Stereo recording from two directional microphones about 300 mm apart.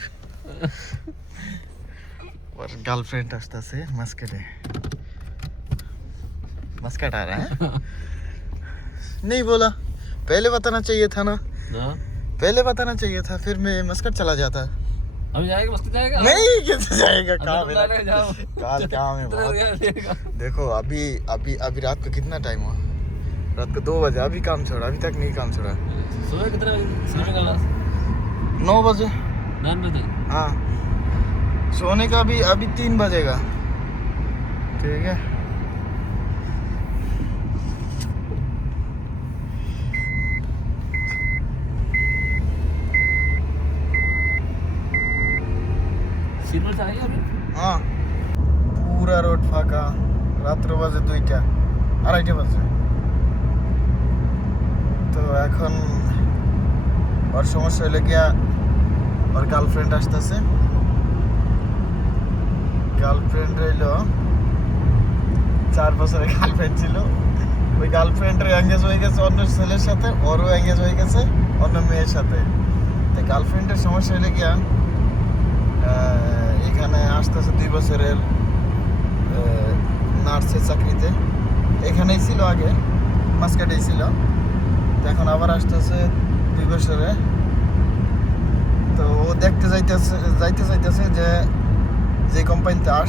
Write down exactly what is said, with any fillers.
ওর girlfriend আসতেছে মাস্কেটে Muscat आ रहा है नहीं बोला पहले बताना चाहिए था ना ना पहले बताना चाहिए था फिर मैं मस्कट चला जाता अभी जाएगा मस्कट जाएगा नहीं कैसे जाएगा काम है काल काम है देखो अभी अभी अभी रात को कितना टाइम हुआ रात को दो बजे अभी काम छोड़ा अभी तक नहीं काम छोड़ा सुबह कितने बजे नौ बजे नौ बजे हाँ सोने का भी अभी तीन बजेगा ठीक है हाँ पूरा रोड फाका रात्र बाजे दुईटा आढ़ाईटा बाजे तो এখন और समस्या হইলে গিয়া और গার্লফ্রেন্ড আসতেছে গার্লফ্রেন্ড হইলো চার বছরের গার্লফ্রেন্ড ছিল ওই গার্লফ্রেন্ডের এঙ্গেজ হয়ে গেছে অন্য ছেলের সাথে ওরও এঙ্গেজ হয়ে গেছে অন্য মেয়ের সাথে তো গার্লফ্রেন্ডের সমস্যা হইলে গিয়া এখানে আসতেছে দুই বছরের নার্সের চাকরিতে এখানেই ছিল আগে মাস্কাটেই ছিল এখন আবার আসতেছে দুই বছরে তো ও দেখতে যাইতেছে যাইতে চাইতেছে যে যে কোম্পানিতে আস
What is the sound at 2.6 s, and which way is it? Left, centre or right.
Speech, centre.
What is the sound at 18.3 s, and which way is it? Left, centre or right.
Speech, left.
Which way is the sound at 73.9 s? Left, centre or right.
Centre.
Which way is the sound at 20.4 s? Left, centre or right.
Centre.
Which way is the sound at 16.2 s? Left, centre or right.
Centre.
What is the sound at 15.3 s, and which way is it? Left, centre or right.
Speech, right.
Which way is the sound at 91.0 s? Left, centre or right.
Centre.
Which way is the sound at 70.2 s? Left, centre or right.
Centre.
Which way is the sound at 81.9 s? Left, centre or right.
Centre.